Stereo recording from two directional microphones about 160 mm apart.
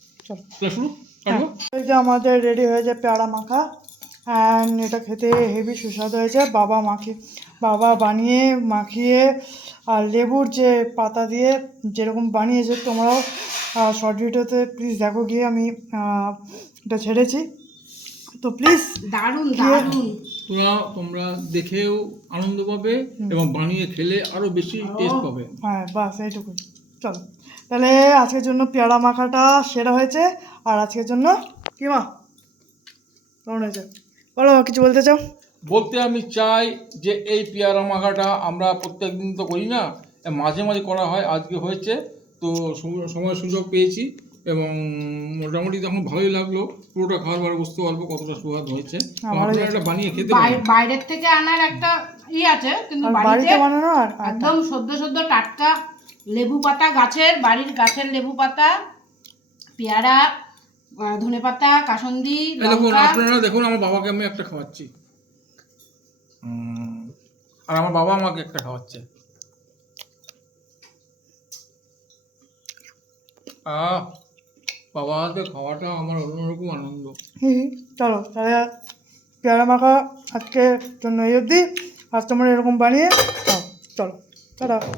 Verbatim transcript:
এই যে আমাদের রেডি হয়েছে পেয়ারা মাখা, অ্যান্ড এটা খেতে হেভি সুস্বাদু হয়েছে। বাবা মাখি বাবা বানিয়ে মাখিয়ে আর লেবুর যে পাতা দিয়ে যেরকম বানিয়েছে, তোমরাও শর্ট ভিডিওতে প্লিজ দেখো গিয়ে, আমি এটা ছেড়েছি, তো প্লিজ দারুণ দারুণ তোমরা তোমরা দেখেও আনন্দ পাবে এবং বানিয়ে খেলে আরও বেশি টেস্ট পাবে। হ্যাঁ বাস এইটুকুই। চলো তাহলে আজকের জন্য পেয়ারা মাখাটা সেরা হয়েছে, আর আজকের জন্য কি মা কেমন হয়েছে বলো, কিছু বলতে চাও? বলতে আমি চাই যে এই পেয়ারা মাখাটা আমরা প্রত্যেক দিন তো করি না, মাঝে মাঝে করা হয়, আজকে হয়েছে তো সময় সুযোগ পেয়েছি এবং মোটামুটি তখন ভালোই লাগলো। পুরোটা খাওয়ার পরে বুঝতে পারবো কতটা স্বাদ হয়েছে। একটা বানিয়ে খেতে বাইরের থেকে আনার একটা ই আছে, কিন্তু বাড়িতে বানানো একদম সদ্য সদ্য টাটকা লেবু পাতা, গাছের বাড়ির গাছের লেবু পাতা, পেয়ারা, ধনে পাতা, কাসন্দি। দেখুন আপনারা দেখুন, আমার বাবাকে আমি একটা খাওয়াচ্ছি আর আমার বাবা আমাকে একটা খাওয়াচ্ছে। আহ বাবা হাতে খাওয়াটা আমার অন্যরকম আনন্দ। চলো তাহলে পেয়ারা মাখা আজকের জন্য এই অবধি, আর তোমরা এরকম বানিয়ে খাও। চলো টাটা।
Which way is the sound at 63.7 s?
90° right.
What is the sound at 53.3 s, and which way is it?
A woman's voice, 15° right (ahead or behind).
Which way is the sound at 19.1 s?
20° left (ahead or behind).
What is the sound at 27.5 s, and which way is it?
Speech, 10° right (ahead or behind).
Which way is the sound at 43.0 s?
80° right.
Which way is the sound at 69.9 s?
40° right (ahead or behind).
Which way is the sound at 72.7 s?
45° right (ahead or behind).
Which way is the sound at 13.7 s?
25° right (ahead or behind).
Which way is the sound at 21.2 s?
90° right.